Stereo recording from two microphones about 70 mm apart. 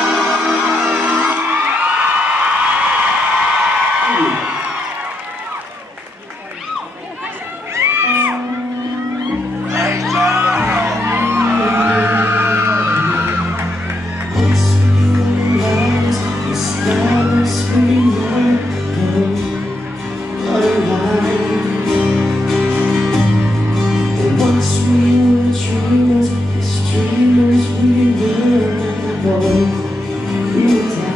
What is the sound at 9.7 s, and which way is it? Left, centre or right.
Music, right.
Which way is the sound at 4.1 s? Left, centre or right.
Centre.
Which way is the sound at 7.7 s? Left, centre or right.
Right.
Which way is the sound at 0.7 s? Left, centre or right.
Centre.